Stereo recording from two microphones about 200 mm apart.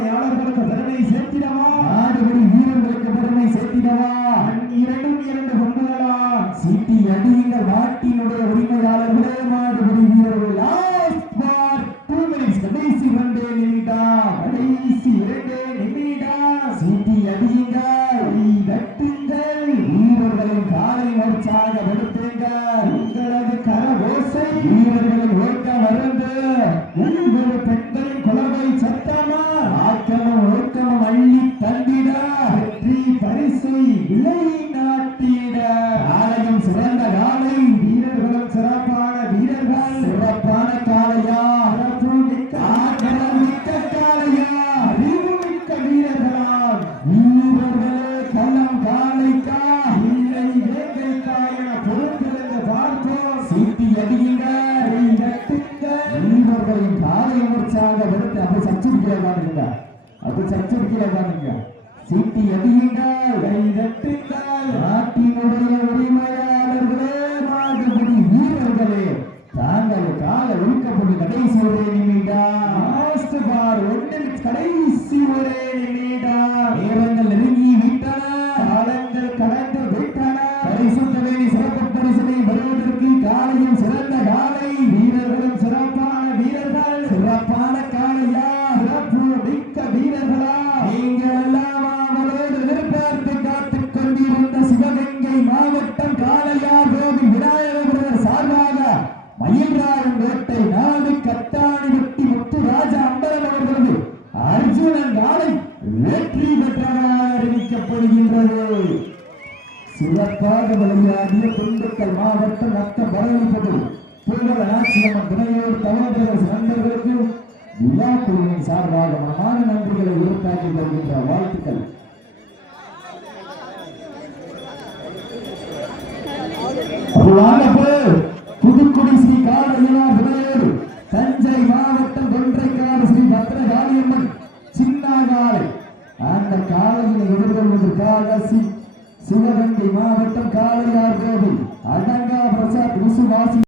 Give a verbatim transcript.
யாளர்களுக்கு பெருமை சேர்த்திடவா ஆடுபடி வீரர்களுக்கு பெருமை சேர்த்திடவா இரண்டும் இரண்டு கொண்டுகளா சீட்டி அடியுங்கள் நாட்டினுடைய உரிமையாளர்களே மாடுபடி வீரர்கள் லாஸ்ட் ஃபார் டூ மினிட்ஸ் கடைசி இரண்டு நிமிடம் கடைசி இரண்டு நிமிடம் சீட்டி அடியுங்கள் தட்டுங்கள் வீரர்களின் காலை உற்சாகப்படுத்துங்கள் உங்களது கரவோசை வீரர்களின் ஓட்டம் அருந்து உங்கள் பெண்களின் குலவை சத்தமா ஆக்கமும் ஓட்டமும் அள்ளி தந்திட வெற்றி பரிசை விலை நாட்டிட காலையும் சிறந்த காலை வீரர்களும் சிறப்பான வீரர்கள் சிறப்பான காலையா சிறப்பு மிக்க ஆற்றல் மிக்க காலையா அறிவு மிக்க வீரர்களா வீரர்களே களம் காலைக்கா இல்லை வேங்கைக்கா என பொறுத்திருந்து பார்ப்போம் சீட்டி அடியுங்கள் வீரர்களின் காலை உற்சாகப்படுத்தி அப்படி சச்சுரிக்கல பாருங்க அப்படி சச்சுரிக்கல பாருங்க சீட்டி அடியுங்கள் நாட்டினுடைய உரிமையாளர்களே மாடுபடி வீரர்களே தாங்கள் கால ஒழுக்கப்பட்டு கடைசி ஒரே நிமிடம் கடைசி ஒரே நிமிடம் நேரங்கள் நெருங்கி விட்டன காலங்கள் கடந்து விட்டன பரிசுத்தனை சிறப்பு பரிசனை வருவதற்கு காலையும் சிறந்த காலை வீரர்களும் சிறப்பான வீரர்கள் சிறப்பான காலையா சிறப்பு மிக்க வீரர்களா நீங்கள் எல்லாம் அவரோடு எதிர்பார்த்து காத்துக் கொண்டிருந்த சிவகங்கை மாவட்டம் காளையார் கோவில் விநாயகர் சார்பாக மயில்ராயன் வேட்டை நாடு கத்தாணி வெட்டி முத்துராஜா அம்பலம் அவர்களது அர்ஜுனன் காலை வெற்றி பெற்றதாக அறிவிக்கப்படுகின்றது. சிறப்பாக விளையாடிய திண்டுக்கல் மாவட்டம் நத்த பரவலிப்பது புல்வல நாச்சியம்மன் துணையோர் தமிழர்கள் நண்பர்களுக்கு விழா குழுவின் சார்பாக மனமான நன்றிகளை உறுத்தாக்கி வருகின்ற வாழ்த்துக்கள். புதுக்குடி ஸ்ரீ காளையார் துணையோர் தஞ்சை மாவட்டம் கொன்றைக்காடு ஸ்ரீ பத்ரகாளியம்மன் சின்ன காலை அந்த காலையினை எதிர்கொள்வதற்காக சிவகங்கை மாவட்டம் காளையார் கோவில் அடங்கா பிரசாத் விசுவாசி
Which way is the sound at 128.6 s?
45° left (ahead or behind).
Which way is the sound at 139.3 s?
50° left (ahead or behind).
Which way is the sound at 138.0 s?
55° left (ahead or behind).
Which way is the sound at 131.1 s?
50° left (ahead or behind).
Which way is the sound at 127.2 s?
40° left (ahead or behind).